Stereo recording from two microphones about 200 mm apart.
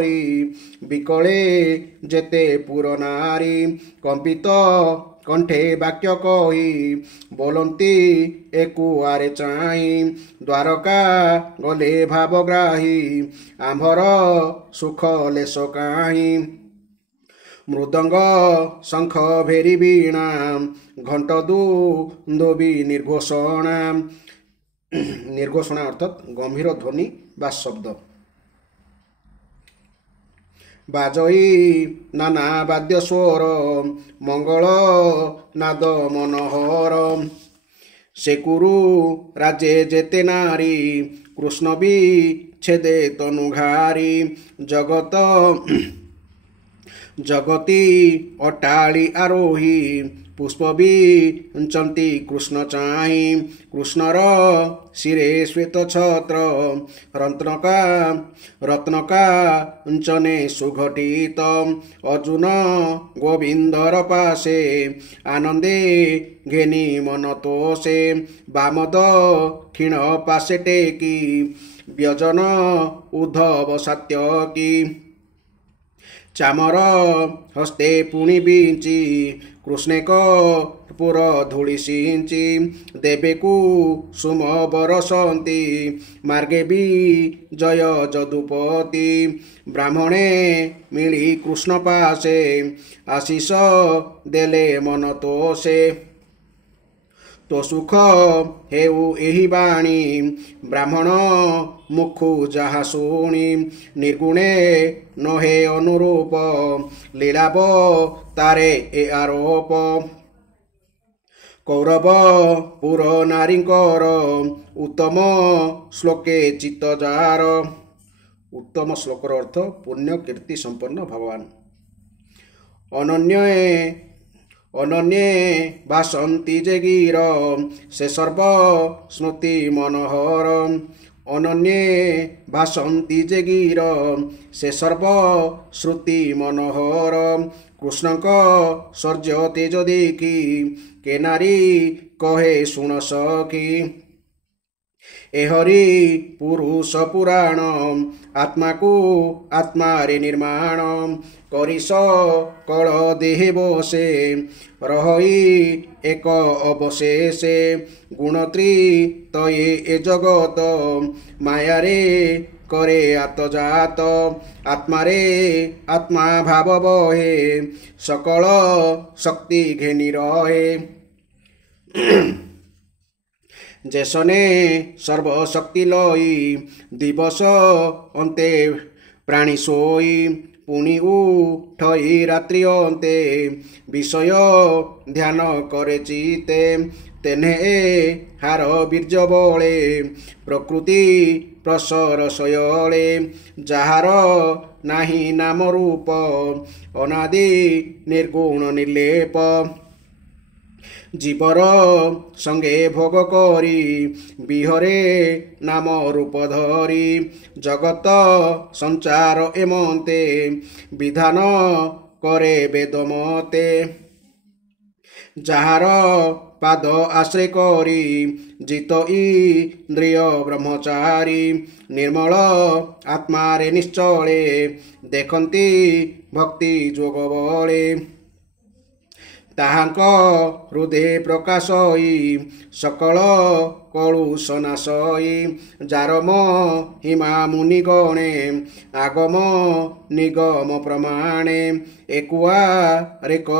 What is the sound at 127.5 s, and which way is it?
Mantra, 40° right (ahead or behind).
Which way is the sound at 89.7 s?
40° right (ahead or behind).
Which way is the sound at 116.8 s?
60° right (ahead or behind).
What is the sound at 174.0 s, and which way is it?
Speech, 40° right (ahead or behind).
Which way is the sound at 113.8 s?
60° right (ahead or behind).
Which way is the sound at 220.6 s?
40° right (ahead or behind).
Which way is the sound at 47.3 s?
40° right (ahead or behind).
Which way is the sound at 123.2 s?
45° right (ahead or behind).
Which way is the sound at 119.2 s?
60° right (ahead or behind).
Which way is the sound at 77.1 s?
60° right (ahead or behind).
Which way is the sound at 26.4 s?
45° right (ahead or behind).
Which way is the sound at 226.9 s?
40° right (ahead or behind).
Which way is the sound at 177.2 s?
40° right (ahead or behind).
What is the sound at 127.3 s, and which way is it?
Speech, 60° right (ahead or behind).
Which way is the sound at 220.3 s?
55° right (ahead or behind).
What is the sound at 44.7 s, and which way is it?
Speech, 40° right (ahead or behind).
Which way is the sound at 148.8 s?
65° right (ahead or behind).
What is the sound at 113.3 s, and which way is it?
A man's voice, 45° right (ahead or behind).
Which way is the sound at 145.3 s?
45° right (ahead or behind).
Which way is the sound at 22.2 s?
40° right (ahead or behind).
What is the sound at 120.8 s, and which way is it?
Speech, 65° right (ahead or behind).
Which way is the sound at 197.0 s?
40° right (ahead or behind).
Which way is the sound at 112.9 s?
60° right (ahead or behind).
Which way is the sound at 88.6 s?
45° right (ahead or behind).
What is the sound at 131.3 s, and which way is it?
A man's voice, 40° right (ahead or behind).